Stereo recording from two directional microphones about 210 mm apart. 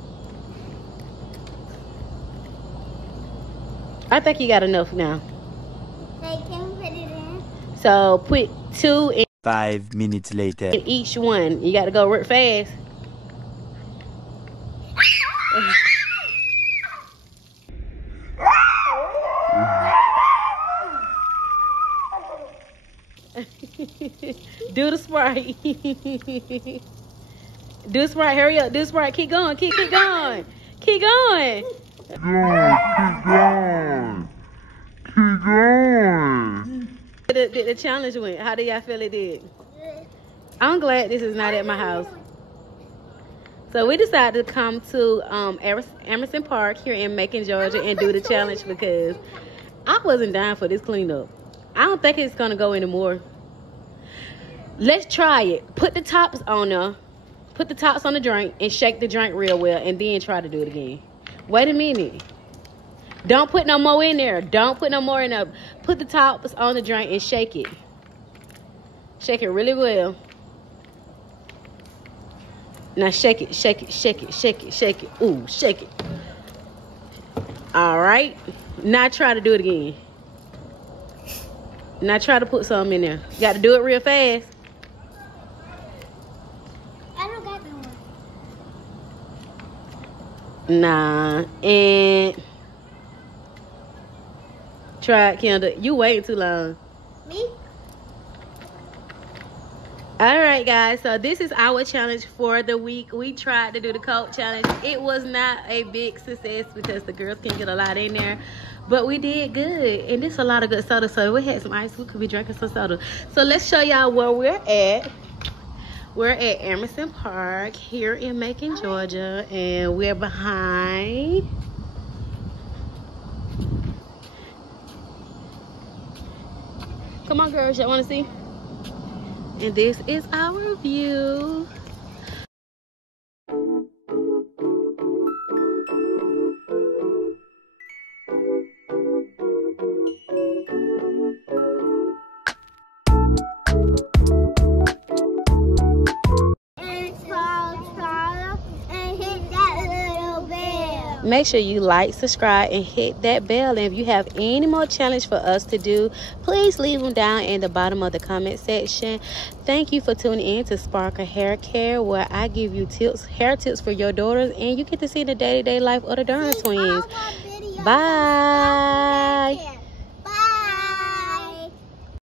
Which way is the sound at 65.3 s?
30° right (ahead or behind).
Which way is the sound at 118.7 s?
5° right (ahead or behind).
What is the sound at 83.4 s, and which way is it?
Speech, 20° right (ahead or behind).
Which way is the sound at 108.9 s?
25° right (ahead or behind).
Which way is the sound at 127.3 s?
45° right (ahead or behind).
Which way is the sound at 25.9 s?
20° left (ahead or behind).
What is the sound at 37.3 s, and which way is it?
Speech, 10° right (ahead or behind).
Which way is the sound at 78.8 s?
10° right (ahead or behind).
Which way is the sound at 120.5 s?
10° right (ahead or behind).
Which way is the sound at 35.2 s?
15° right (ahead or behind).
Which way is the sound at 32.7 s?
35° left (ahead or behind).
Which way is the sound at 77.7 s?
20° right (ahead or behind).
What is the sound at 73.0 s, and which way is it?
A woman's voice, 30° right (ahead or behind).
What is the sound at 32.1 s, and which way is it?
Speech, 15° right (ahead or behind).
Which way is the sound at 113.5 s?
30° right (ahead or behind).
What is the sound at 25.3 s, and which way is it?
Speech, 70° right (ahead or behind).